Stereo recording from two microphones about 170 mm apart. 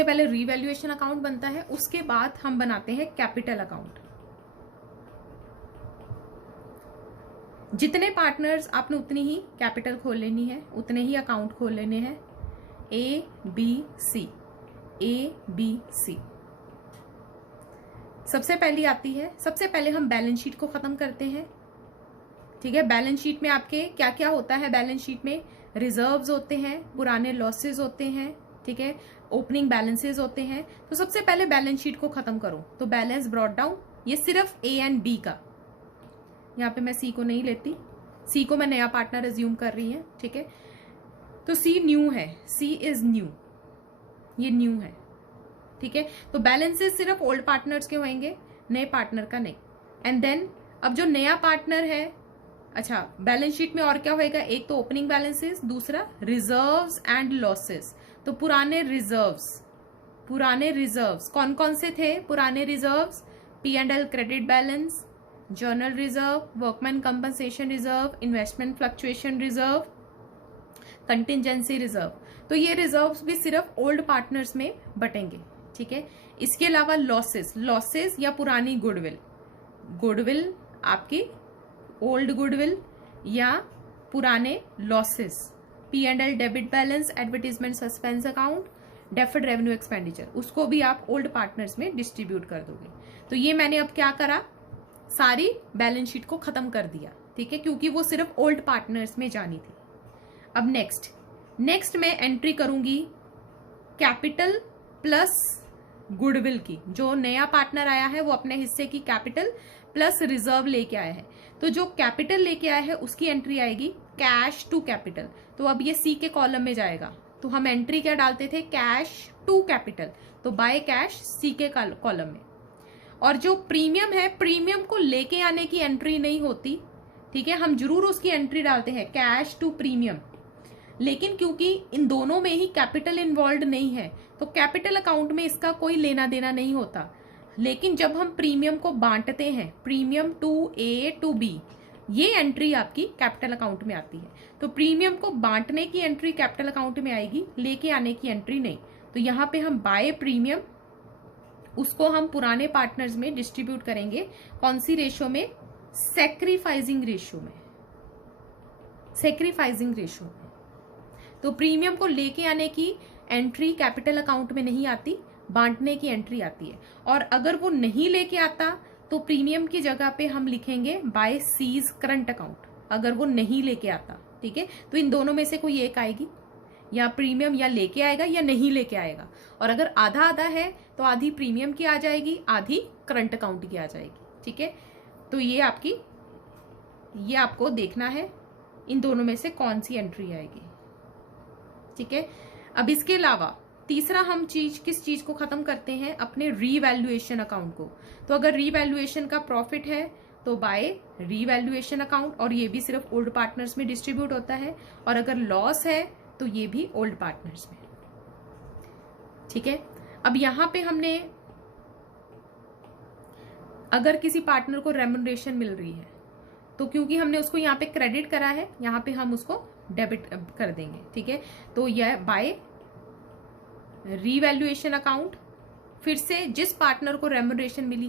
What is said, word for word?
पहले revaluation account बनता है, उसके बाद हम बनाते हैं कैपिटल अकाउंट। जितने पार्टनर्स आपने उतनी ही कैपिटल खोल लेनी है, उतने ही अकाउंट खोल लेने हैं। A B C, A B C. सबसे पहली आती है, सबसे पहले हम बैलेंस शीट को खत्म करते हैं। ठीक है, बैलेंस शीट में आपके क्या क्या होता है? बैलेंस शीट में रिजर्व्स होते हैं, पुराने लॉसेस होते हैं, ठीक है, ओपनिंग बैलेंसेस होते हैं। तो सबसे पहले बैलेंस शीट को खत्म करो। तो बैलेंस ब्रॉट डाउन, ये सिर्फ ए एंड बी का, यहाँ पे मैं सी को नहीं लेती, सी को मैं नया पार्टनर एज्यूम कर रही है। ठीक है, तो सी न्यू है, सी इज न्यू, ये न्यू है। ठीक है, तो बैलेंसेस सिर्फ ओल्ड पार्टनर्स के होंगे, नए पार्टनर का नहीं। एंड देन अब जो नया पार्टनर है, अच्छा बैलेंस शीट में और क्या होएगा? एक तो ओपनिंग बैलेंसेस, दूसरा रिजर्व्स एंड लॉसेस। तो पुराने रिजर्व्स, पुराने रिजर्व्स कौन कौन से थे? पुराने reserves P and L credit balance, journal reserve, workman compensation reserve, investment fluctuation reserve, contingency reserve. तो ये रिजर्व्स भी सिर्फ ओल्ड पार्टनर्स में बटेंगे। ठीक है, इसके अलावा लॉसेस, लॉसेस या पुरानी गुडविल, गुडविल आपकी ओल्ड गुडविल या पुराने losses, P and L debit balance, advertisement suspense account, deferred revenue expenditure, उसको भी आप ओल्ड पार्टनर्स में डिस्ट्रीब्यूट कर दोगे। तो ये मैंने अब क्या करा? सारी बैलेंस शीट को खत्म कर दिया। ठीक है, क्योंकि वो सिर्फ ओल्ड पार्टनर्स में जानी थी। अब नेक्स्ट नेक्स्ट मैं एंट्री करूंगी कैपिटल प्लस गुडविल की। जो नया पार्टनर आया है वो अपने हिस्से की कैपिटल प्लस रिजर्व लेके आया है। तो जो कैपिटल लेके आया है उसकी एंट्री आएगी कैश टू कैपिटल। तो अब ये सी के कॉलम में जाएगा। तो हम एंट्री क्या डालते थे? Cash to capital. तो बाय कैश सी के कॉलम में। और जो प्रीमियम है, प्रीमियम को लेके आने की एंट्री नहीं होती। ठीक है, हम जरूर उसकी एंट्री डालते हैं कैश टू प्रीमियम, लेकिन क्योंकि इन दोनों में ही कैपिटल इन्वॉल्व नहीं है तो कैपिटल अकाउंट में इसका कोई लेना देना नहीं होता। लेकिन जब हम प्रीमियम को बांटते हैं, premium to A to be, ये एंट्री आपकी कैपिटल अकाउंट में आती है। तो प्रीमियम को बांटने की एंट्री कैपिटल अकाउंट में आएगी, लेके आने की एंट्री नहीं। तो यहाँ पे हम बाय प्रीमियम, उसको हम पुराने पार्टनर्स में डिस्ट्रीब्यूट करेंगे। कौन सी रेशो में? सैक्रिफाइसिंग रेशो में, सैक्रिफाइसिंग रेशो में। तो प्रीमियम को लेके आने की एंट्री कैपिटल अकाउंट में नहीं आती, बांटने की एंट्री आती है। और अगर वो नहीं लेके आता तो प्रीमियम की जगह पे हम लिखेंगे बाय सीज करंट अकाउंट, अगर वो नहीं लेके आता। ठीक है, तो इन दोनों में से कोई एक आएगी, या प्रीमियम या लेके आएगा या नहीं लेके आएगा। और अगर आधा आधा है तो आधी प्रीमियम की आ जाएगी, आधी करंट अकाउंट की आ जाएगी। ठीक है, तो ये आपकी, ये आपको देखना है इन दोनों में से कौन सी एंट्री आएगी। ठीक है, अब इसके अलावा तीसरा हम चीज किस चीज को खत्म करते हैं? अपने रीवैल्यूएशन अकाउंट को। तो अगर रीवैल्यूएशन का प्रॉफिट है तो बाय रीवैल्यूएशन अकाउंट, और ये भी सिर्फ ओल्ड पार्टनर्स में डिस्ट्रीब्यूट होता है। और अगर लॉस है तो ये भी ओल्ड पार्टनर्स में। ठीक है, अब यहां पे हमने, अगर किसी पार्टनर को रेम्यूनरेशन मिल रही है तो क्योंकि हमने उसको यहाँ पे क्रेडिट करा है, यहाँ पे हम उसको डेबिट कर देंगे। ठीक है, तो यह बाय रीवैल्यूएशन अकाउंट, फिर से जिस पार्टनर को रेम्यूनरेशन मिली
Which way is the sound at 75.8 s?
75° right (ahead or behind).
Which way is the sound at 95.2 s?
90° right.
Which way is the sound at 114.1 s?
70° right (ahead or behind).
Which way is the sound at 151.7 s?
65° right (ahead or behind).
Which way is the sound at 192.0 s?
75° right (ahead or behind).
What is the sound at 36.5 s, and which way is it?
A woman's voice, 70° right (ahead or behind).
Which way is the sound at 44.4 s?
75° right (ahead or behind).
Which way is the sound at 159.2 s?
80° right.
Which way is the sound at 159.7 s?
90° right.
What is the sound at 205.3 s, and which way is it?
A woman's voice, 75° right (ahead or behind).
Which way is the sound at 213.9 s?
75° right (ahead or behind).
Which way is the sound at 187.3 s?
75° right (ahead or behind).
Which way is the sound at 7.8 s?
70° right (ahead or behind).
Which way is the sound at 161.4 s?
90° right.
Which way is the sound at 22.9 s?
75° right (ahead or behind).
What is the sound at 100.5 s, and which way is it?
Speech, 70° right (ahead or behind).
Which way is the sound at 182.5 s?
85° right.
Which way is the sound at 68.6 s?
70° right (ahead or behind).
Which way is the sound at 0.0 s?
70° right (ahead or behind).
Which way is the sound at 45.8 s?
75° right (ahead or behind).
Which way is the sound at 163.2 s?
80° right.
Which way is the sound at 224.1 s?
80° right.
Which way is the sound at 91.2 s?
70° right (ahead or behind).